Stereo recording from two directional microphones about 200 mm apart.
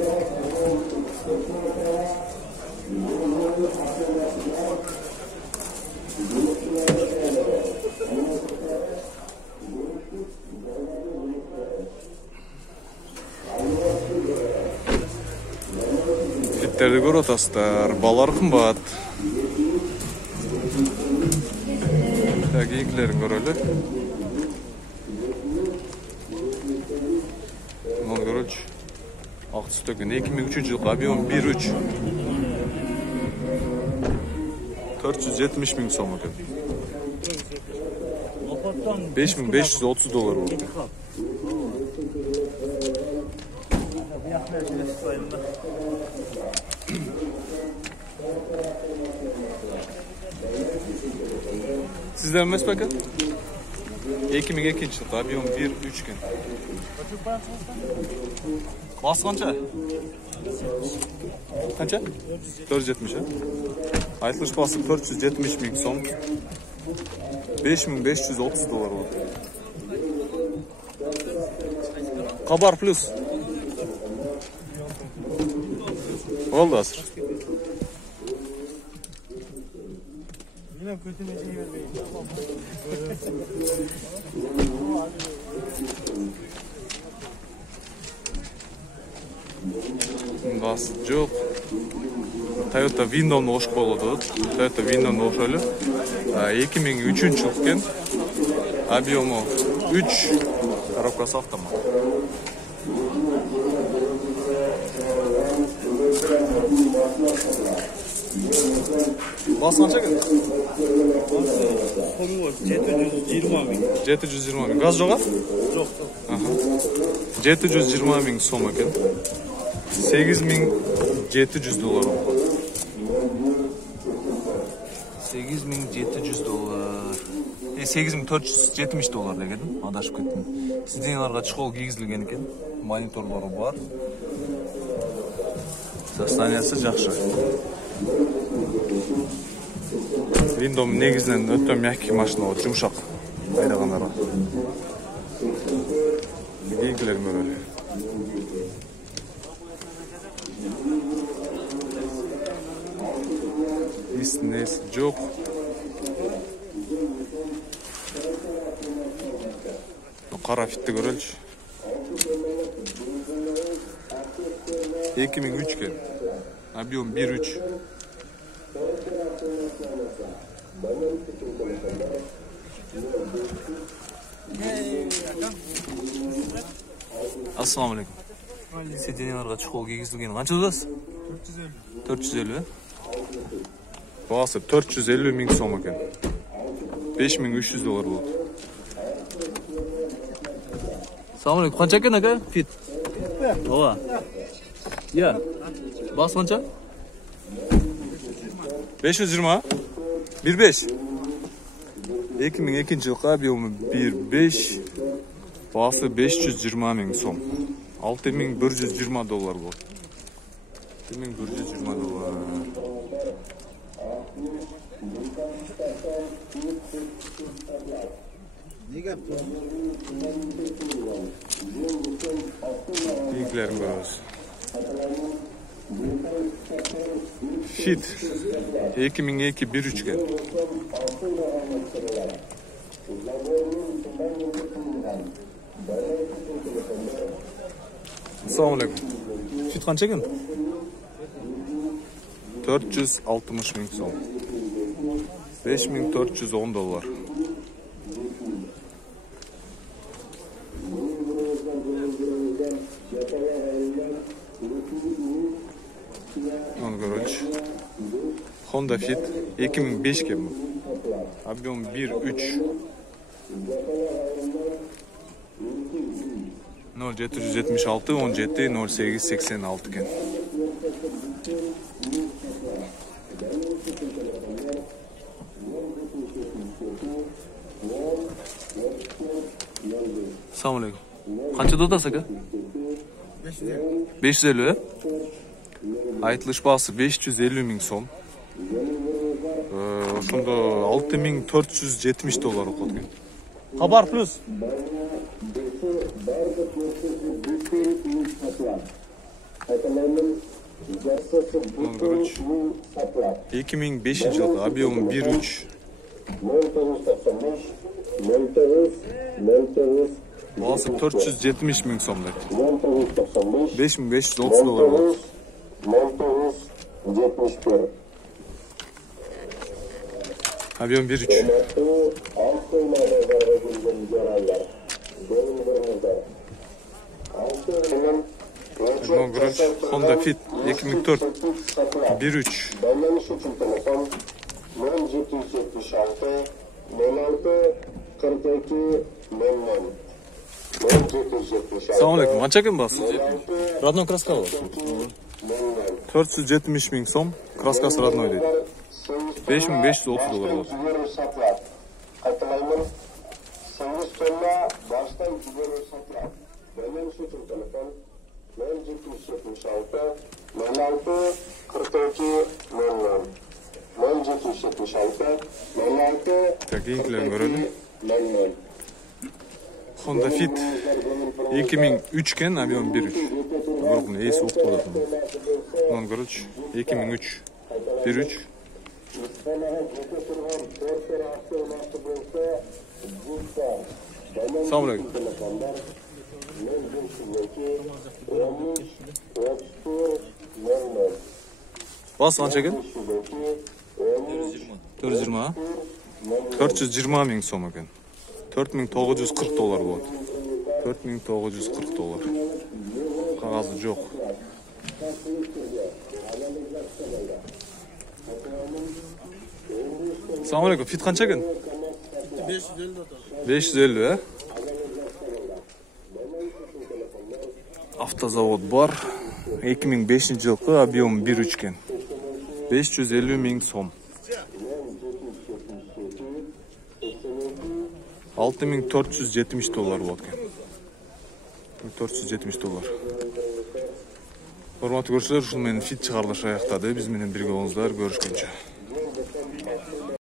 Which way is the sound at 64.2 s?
10° left (ahead or behind).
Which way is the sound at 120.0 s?
5° left (ahead or behind).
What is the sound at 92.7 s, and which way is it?
Speech, 5° right (ahead or behind).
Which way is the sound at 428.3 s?
Centre (ahead or behind).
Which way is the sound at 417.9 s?
10° left (ahead or behind).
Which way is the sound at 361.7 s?
5° right (ahead or behind).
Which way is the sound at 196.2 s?
30° left (ahead or behind).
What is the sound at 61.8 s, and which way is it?
A man's voice, 10° left (ahead or behind).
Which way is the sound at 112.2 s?
50° left (ahead or behind).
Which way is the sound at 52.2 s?
10° left (ahead or behind).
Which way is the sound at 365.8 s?
50° left (ahead or behind).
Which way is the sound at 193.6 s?
50° left (ahead or behind).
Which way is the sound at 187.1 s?
5° left (ahead or behind).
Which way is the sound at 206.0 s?
5° left (ahead or behind).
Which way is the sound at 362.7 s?
10° left (ahead or behind).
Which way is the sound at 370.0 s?
Centre (ahead or behind).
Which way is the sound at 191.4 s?
25° left (ahead or behind).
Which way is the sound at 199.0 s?
Centre (ahead or behind).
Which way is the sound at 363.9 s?
25° left (ahead or behind).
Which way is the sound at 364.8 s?
40° left (ahead or behind).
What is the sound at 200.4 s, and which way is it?
Speech, 15° left (ahead or behind).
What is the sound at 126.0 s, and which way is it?
Speech, 5° left (ahead or behind).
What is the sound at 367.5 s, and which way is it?
Speech, 55° left (ahead or behind).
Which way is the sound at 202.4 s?
15° left (ahead or behind).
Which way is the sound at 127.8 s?
Centre (ahead or behind).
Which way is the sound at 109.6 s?
20° left (ahead or behind).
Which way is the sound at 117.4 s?
10° right (ahead or behind).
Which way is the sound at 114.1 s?
Centre (ahead or behind).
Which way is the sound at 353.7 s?
5° right (ahead or behind).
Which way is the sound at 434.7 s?
5° right (ahead or behind).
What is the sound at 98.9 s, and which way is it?
Speech, centre (ahead or behind).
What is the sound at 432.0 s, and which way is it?
Speech, 15° right (ahead or behind).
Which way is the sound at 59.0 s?
5° right (ahead or behind).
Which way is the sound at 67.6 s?
15° left (ahead or behind).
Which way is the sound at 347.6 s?
15° left (ahead or behind).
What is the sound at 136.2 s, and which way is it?
A man's voice, 10° right (ahead or behind).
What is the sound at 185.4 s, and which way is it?
Speech, 10° right (ahead or behind).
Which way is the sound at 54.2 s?
Centre (ahead or behind).